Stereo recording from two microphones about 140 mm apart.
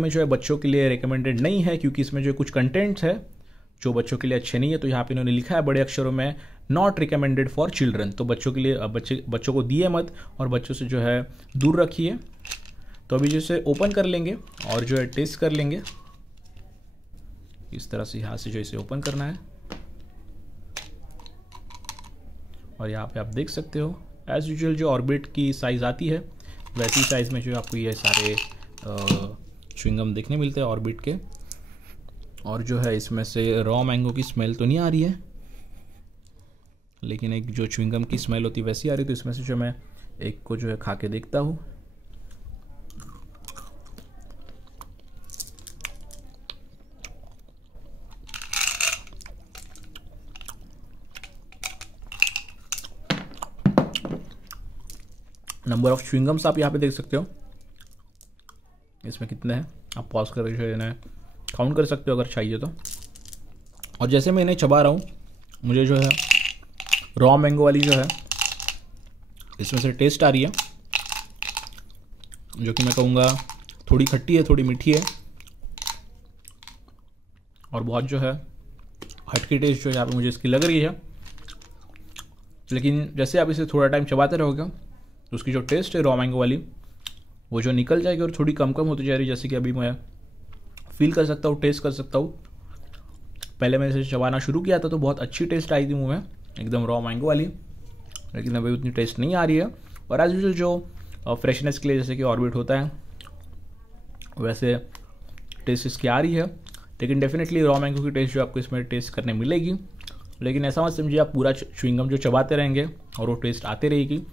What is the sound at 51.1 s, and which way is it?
Liquid, 45° right (ahead or behind).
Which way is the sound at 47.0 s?
50° right (ahead or behind).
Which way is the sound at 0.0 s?
5° right (ahead or behind).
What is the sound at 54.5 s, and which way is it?
Biting, 20° right (ahead or behind).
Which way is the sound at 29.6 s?
50° right (ahead or behind).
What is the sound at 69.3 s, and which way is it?
Chewing, 60° right (ahead or behind).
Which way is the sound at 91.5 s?
5° right (ahead or behind).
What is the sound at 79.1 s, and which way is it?
Speech, 40° right (ahead or behind).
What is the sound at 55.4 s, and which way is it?
Speech, 15° right (ahead or behind).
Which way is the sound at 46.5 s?
55° right (ahead or behind).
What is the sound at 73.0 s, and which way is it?
Speech, 65° right (ahead or behind).